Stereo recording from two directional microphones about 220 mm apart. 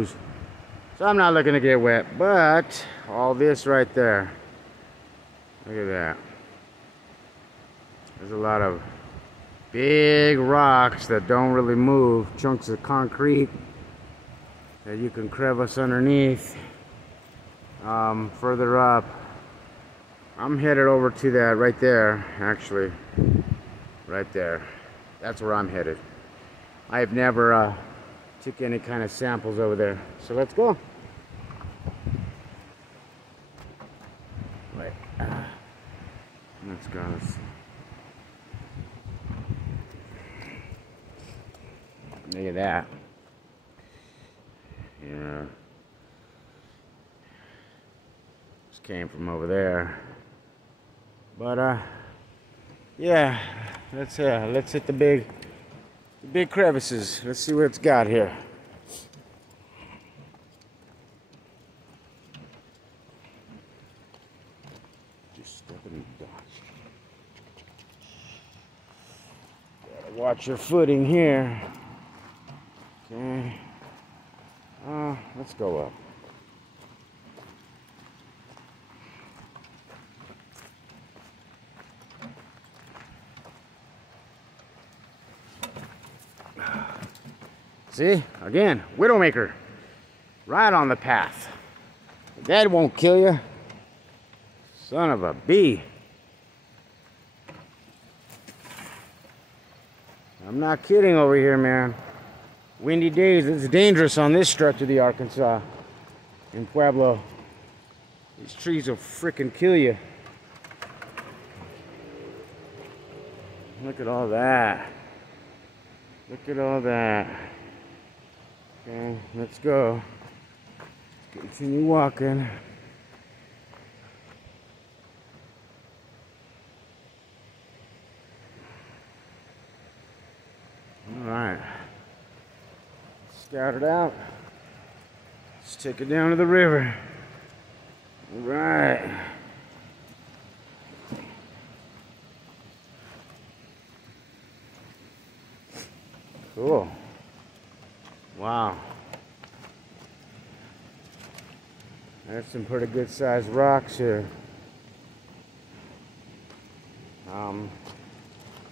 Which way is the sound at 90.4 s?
10° left (ahead or behind).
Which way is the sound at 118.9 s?
20° right (ahead or behind).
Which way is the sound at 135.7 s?
Centre (ahead or behind).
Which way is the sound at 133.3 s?
15° right (ahead or behind).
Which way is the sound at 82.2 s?
20° right (ahead or behind).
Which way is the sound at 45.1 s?
10° left (ahead or behind).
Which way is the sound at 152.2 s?
10° right (ahead or behind).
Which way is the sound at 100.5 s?
15° left (ahead or behind).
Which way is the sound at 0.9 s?
5° right (ahead or behind).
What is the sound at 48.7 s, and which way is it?
Speech, 5° left (ahead or behind).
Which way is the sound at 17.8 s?
10° left (ahead or behind).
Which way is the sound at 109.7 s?
15° right (ahead or behind).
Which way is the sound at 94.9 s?
Centre (ahead or behind).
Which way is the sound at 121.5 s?
10° left (ahead or behind).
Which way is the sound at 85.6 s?
30° right (ahead or behind).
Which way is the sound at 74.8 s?
5° right (ahead or behind).